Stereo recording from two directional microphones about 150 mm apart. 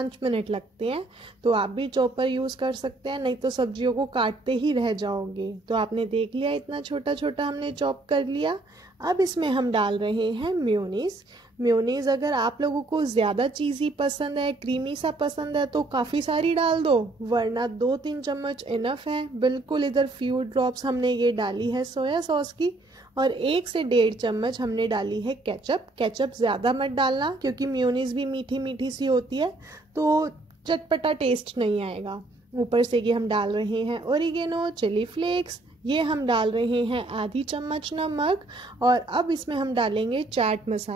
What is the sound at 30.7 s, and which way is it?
A woman's voice, 35° right (ahead or behind).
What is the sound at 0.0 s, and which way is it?
A woman's voice, 40° right (ahead or behind).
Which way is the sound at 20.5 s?
30° right (ahead or behind).